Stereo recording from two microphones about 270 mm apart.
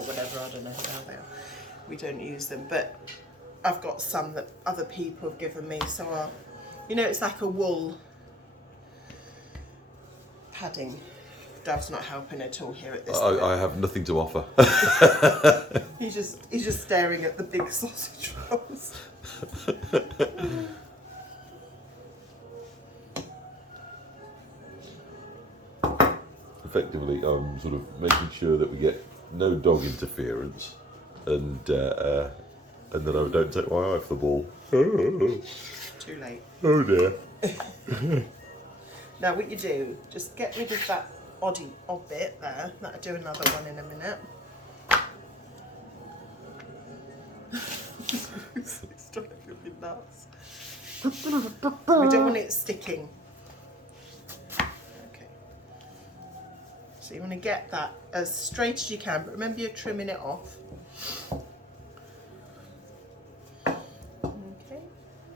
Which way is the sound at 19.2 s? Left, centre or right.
Centre.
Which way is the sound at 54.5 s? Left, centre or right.
Centre.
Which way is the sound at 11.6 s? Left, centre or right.
Centre.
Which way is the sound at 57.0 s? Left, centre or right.
Centre.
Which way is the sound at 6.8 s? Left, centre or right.
Centre.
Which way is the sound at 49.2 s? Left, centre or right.
Centre.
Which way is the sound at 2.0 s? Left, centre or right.
Centre.